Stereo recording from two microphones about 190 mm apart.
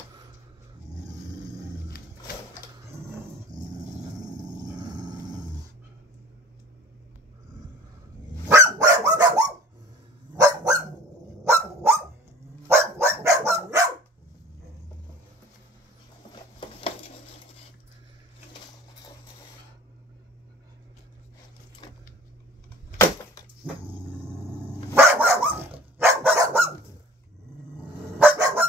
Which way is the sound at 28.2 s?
10° right (ahead or behind).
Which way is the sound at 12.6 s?
15° right (ahead or behind).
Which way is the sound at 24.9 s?
10° right (ahead or behind).